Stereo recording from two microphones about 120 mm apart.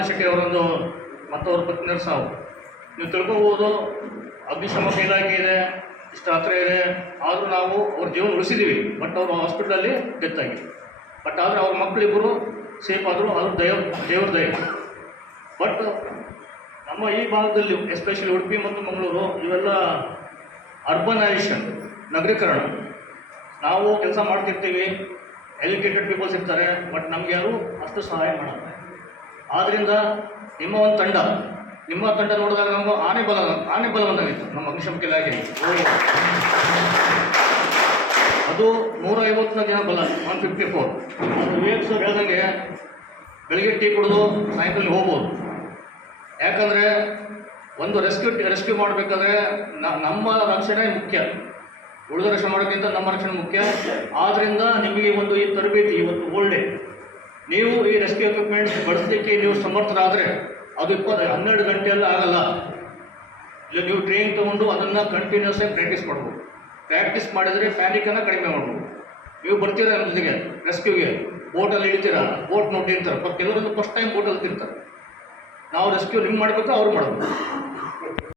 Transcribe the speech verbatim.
ಅವರೊಂದು ಮತ್ತವ್ರ ಪತ್ನಿಯರ ಸಾವು ನೀವು ತಿಳ್ಕೊಬೋದು. ಅಗ್ನಿಶಾಮಕ ಇಲಾಖೆ ಇದೆ, ಇಷ್ಟು ಹತ್ರ ಇದೆ, ಆದರೂ ನಾವು ಅವ್ರ ಜೀವನ ಉಳಿಸಿದ್ದೀವಿ. ಬಟ್ ಅವರು ಹಾಸ್ಪಿಟ್ಲಲ್ಲಿ ಡೆತ್ ಆಗಿದೆ. ಬಟ್ ಆದರೆ ಅವ್ರ ಮಕ್ಕಳಿಬ್ಬರು ಸೇಫ್ ಆದರು. ಅದು ದಯ ದೇವ್ರ ದಯ. ಬಟ್ ನಮ್ಮ ಈ ಭಾಗದಲ್ಲಿ ಎಸ್ಪೆಷಲಿ ಉಡುಪಿ ಮತ್ತು ಮಂಗಳೂರು ಇವೆಲ್ಲ ಅರ್ಬನೈಸೇಷನ್, ನಗರೀಕರಣ. ನಾವು ಕೆಲಸ ಮಾಡ್ತಿರ್ತೀವಿ, ಎಜುಕೇಟೆಡ್ ಪೀಪಲ್ಸ್ ಇರ್ತಾರೆ, ಬಟ್ ನಮ್ಗೆ ಯಾರು ಅಷ್ಟು ಸಹಾಯ ಮಾಡಲ್ಲ. ಆದ್ದರಿಂದ ನಿಮ್ಮ ಒಂದು ತಂಡ ನಿಮ್ಮ ತಂಡ ನೋಡಿದಾಗ ನಮಗೂ ಆನೆ ಬಲ ಆನೆ ಬಲ ಬಂದಾಗಿತ್ತು ನಮ್ಮ ಅಗ್ನಿಶಾಮಕ ಇಲಾಖೆ. ಅದು ನೂರ ಐವತ್ತನೇ ದಿನ ಬಲ, one fifty four. Vivek sir ಹೇಳ್ದಂಗೆ ಬೆಳಗ್ಗೆ ಟೀ ಕುಡಿದು ಸಾಯಂಕಾಲ ಹೋಗ್ಬೋದು. ಯಾಕಂದರೆ ಒಂದು ರೆಸ್ಕ್ಯೂ ರೆಸ್ಕ್ಯೂ ಮಾಡಬೇಕಾದ್ರೆ ನಮ್ಮ ರಕ್ಷಣೆ ಮುಖ್ಯ, ಉಳಿದ ರಕ್ಷಣೆ ಮಾಡೋಕ್ಕಿಂತ ನಮ್ಮ ರಕ್ಷಣೆ ಮುಖ್ಯ. ಆದ್ದರಿಂದ ನಿಮಗೆ ಒಂದು ಈ ತರಬೇತಿ ಇವತ್ತು ಓಲ್ಡ್ ನೀವು ಈ ರೆಸ್ಕ್ಯೂ ಎಕ್ವಿಪ್ಮೆಂಟ್ಸ್ ಬಳಸಲಿಕ್ಕೆ ನೀವು ಸಮರ್ಥರಾದರೆ ಅದು ಇಪ್ಪತ್ತು ಹನ್ನೆರಡು ಗಂಟೆಯಲ್ಲಿ ಆಗಲ್ಲ. ಇಲ್ಲ ನೀವು ಟ್ರೈನಿಂಗ್ ತೊಗೊಂಡು ಅದನ್ನು ಕಂಟಿನ್ಯೂಸ್ ಆಗಿ ಪ್ರಾಕ್ಟೀಸ್ ಮಾಡ್ಬೋದು. ಪ್ರಾಕ್ಟೀಸ್ ಮಾಡಿದರೆ ಪ್ಯಾನಿಕನ್ನು ಕಡಿಮೆ ಮಾಡ್ಬೋದು. ನೀವು ಬರ್ತೀರಾ ನಮ್ಮ ಜೊತೆಗೆ ರೆಸ್ಕ್ಯೂಗೆ, ಬೋಟಲ್ಲಿ ಇಳ್ತೀರಾ, ಬೋಟ್ ನೋಡಿ ಇರ್ತಾರೆ. But ಕೆಲವರೊಂದು first time ಬೋಟಲ್ಲಿ ತಿರ್ತಾರೆ. ನಾವು ರೆಸ್ಕ್ಯೂ ನಿಮ್ಗೆ ಮಾಡಬೇಕು, ಅವ್ರು ಮಾಡಬೇಕು.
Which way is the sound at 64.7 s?
70° right (ahead or behind).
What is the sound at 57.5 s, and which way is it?
A man's voice, 90° right.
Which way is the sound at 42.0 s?
70° right (ahead or behind).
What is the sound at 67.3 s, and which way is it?
A man's voice, 80° right.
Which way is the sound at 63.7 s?
85° right.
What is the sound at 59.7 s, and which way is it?
A man's voice, 80° right.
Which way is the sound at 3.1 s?
65° right (ahead or behind).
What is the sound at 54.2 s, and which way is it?
A man's voice, 70° right (ahead or behind).